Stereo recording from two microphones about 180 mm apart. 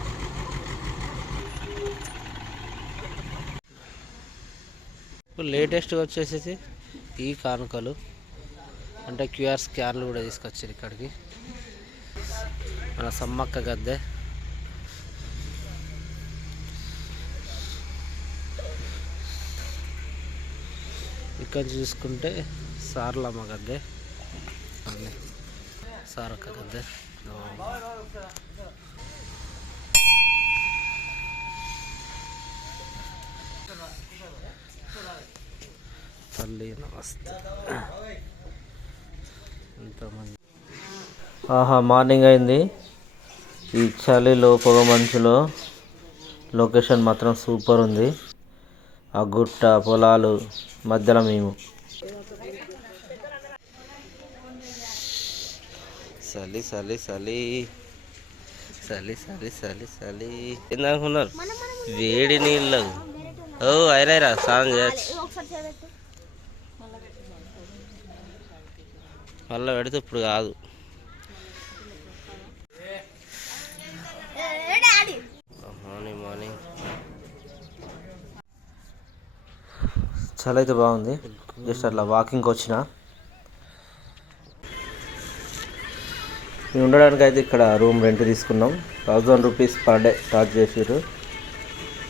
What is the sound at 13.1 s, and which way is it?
Speech, 10° left (ahead or behind).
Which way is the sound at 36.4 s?
Centre (ahead or behind).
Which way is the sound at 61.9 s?
15° right (ahead or behind).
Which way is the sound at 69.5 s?
Centre (ahead or behind).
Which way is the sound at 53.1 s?
50° left (ahead or behind).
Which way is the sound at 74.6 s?
45° right (ahead or behind).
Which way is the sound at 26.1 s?
5° left (ahead or behind).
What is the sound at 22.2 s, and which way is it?
Speech, 10° left (ahead or behind).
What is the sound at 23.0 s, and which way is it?
Speech, 15° left (ahead or behind).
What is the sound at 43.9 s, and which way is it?
Speech, 5° left (ahead or behind).